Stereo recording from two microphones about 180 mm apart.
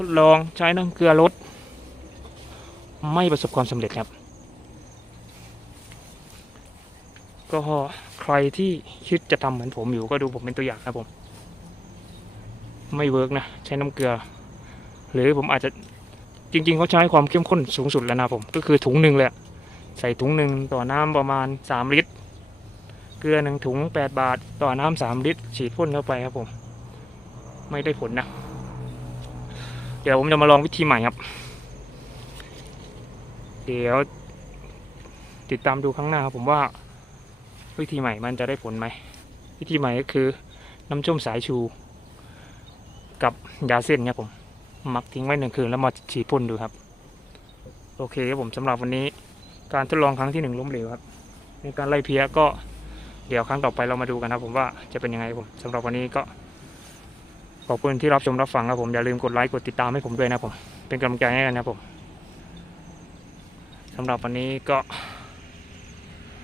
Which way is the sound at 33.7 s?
Centre (ahead or behind).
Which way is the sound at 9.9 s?
Centre (ahead or behind).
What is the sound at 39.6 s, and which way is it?
Speech, 10° right (ahead or behind).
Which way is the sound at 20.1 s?
15° left (ahead or behind).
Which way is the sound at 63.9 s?
Centre (ahead or behind).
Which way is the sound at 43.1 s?
10° left (ahead or behind).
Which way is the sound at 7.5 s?
Centre (ahead or behind).